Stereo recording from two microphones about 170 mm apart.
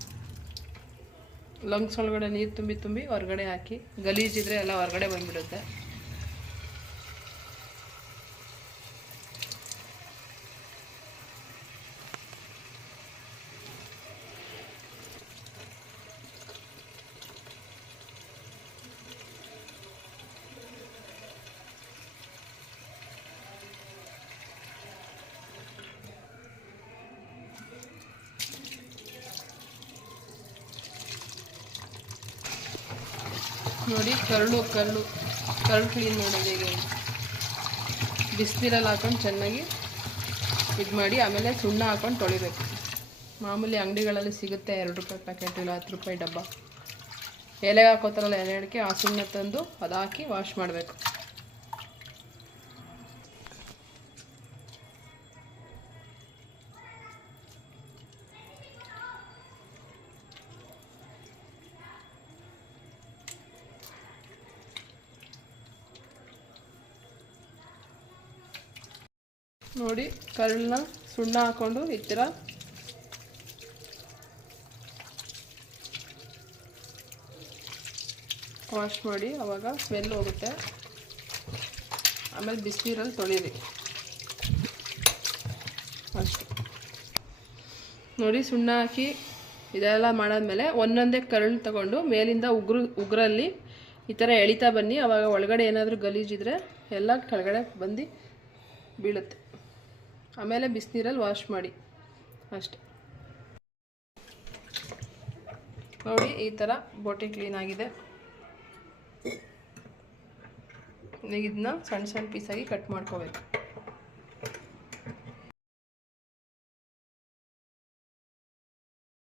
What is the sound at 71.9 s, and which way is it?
A woman's voice, 5° left (ahead or behind).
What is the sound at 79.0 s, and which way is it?
A woman's voice, 5° left (ahead or behind).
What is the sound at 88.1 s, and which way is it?
A woman's voice, centre (ahead or behind).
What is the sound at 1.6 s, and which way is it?
A woman's voice, centre (ahead or behind).